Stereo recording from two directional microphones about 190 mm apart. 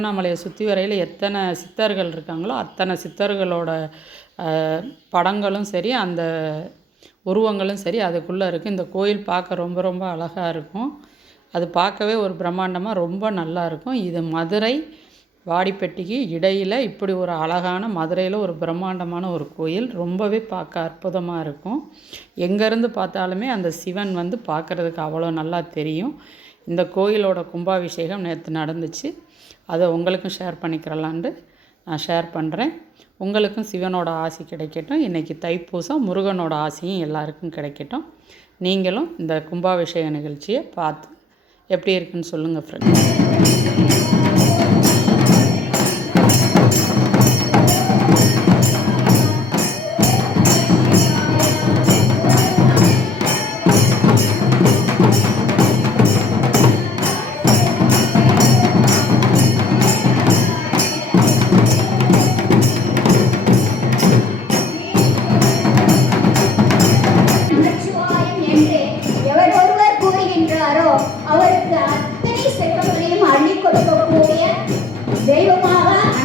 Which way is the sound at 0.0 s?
5° right (ahead or behind).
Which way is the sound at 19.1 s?
Centre (ahead or behind).